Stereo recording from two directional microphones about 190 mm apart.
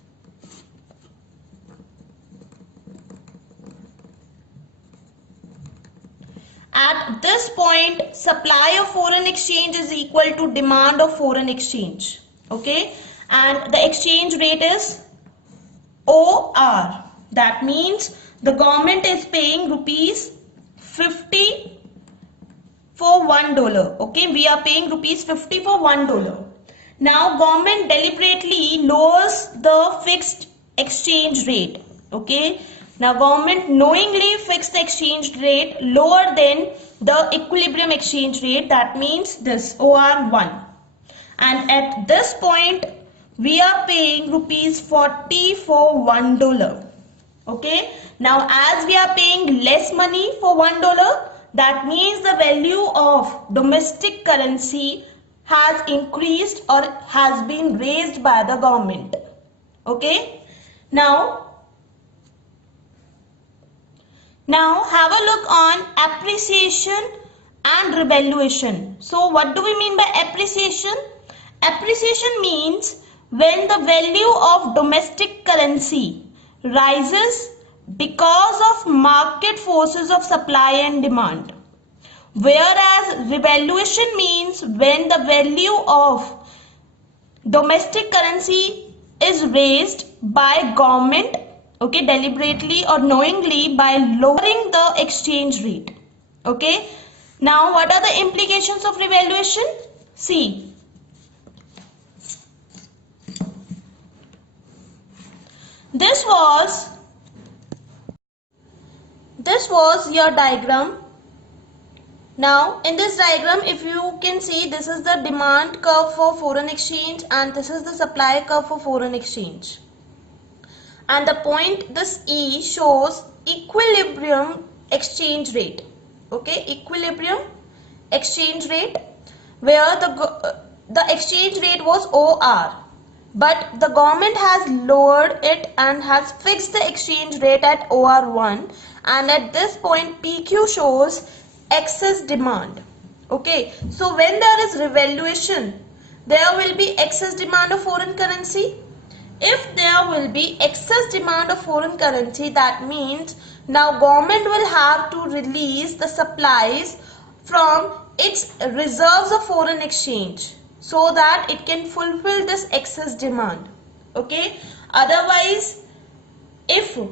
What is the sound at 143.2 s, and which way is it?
A woman's voice, 15° left (ahead or behind).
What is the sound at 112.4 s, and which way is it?
A woman's voice, 20° left (ahead or behind).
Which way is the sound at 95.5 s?
30° left (ahead or behind).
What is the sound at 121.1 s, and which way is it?
A woman's voice, 15° left (ahead or behind).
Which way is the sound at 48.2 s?
35° left (ahead or behind).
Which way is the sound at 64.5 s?
30° left (ahead or behind).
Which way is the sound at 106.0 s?
30° left (ahead or behind).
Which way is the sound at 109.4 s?
20° left (ahead or behind).